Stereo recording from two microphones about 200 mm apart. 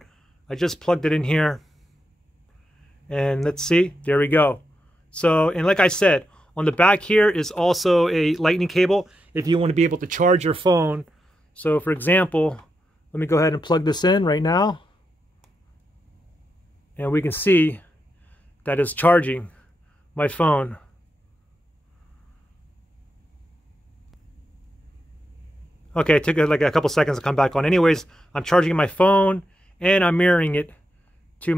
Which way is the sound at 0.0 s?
Centre (ahead or behind).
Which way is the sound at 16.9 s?
10° left (ahead or behind).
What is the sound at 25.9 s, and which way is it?
Speech, 5° left (ahead or behind).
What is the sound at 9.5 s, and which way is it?
Speech, 30° right (ahead or behind).